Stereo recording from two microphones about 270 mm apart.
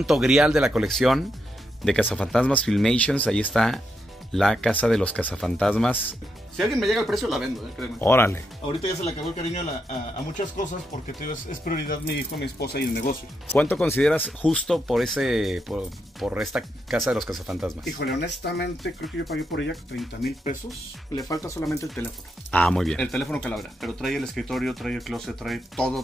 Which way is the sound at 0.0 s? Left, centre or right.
Centre.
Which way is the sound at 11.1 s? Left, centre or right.
Left.